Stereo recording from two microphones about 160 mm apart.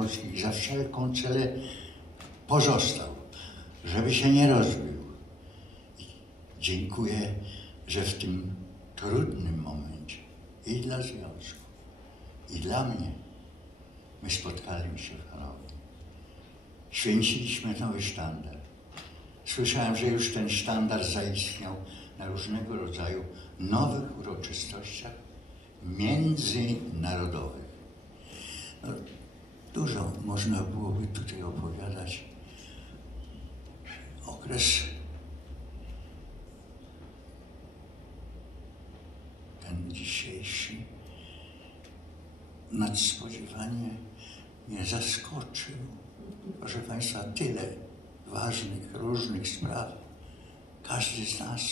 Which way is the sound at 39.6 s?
55° right (ahead or behind).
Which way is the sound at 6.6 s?
55° right (ahead or behind).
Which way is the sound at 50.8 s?
50° right (ahead or behind).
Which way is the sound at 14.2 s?
55° right (ahead or behind).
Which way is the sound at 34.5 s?
55° right (ahead or behind).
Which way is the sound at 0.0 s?
55° right (ahead or behind).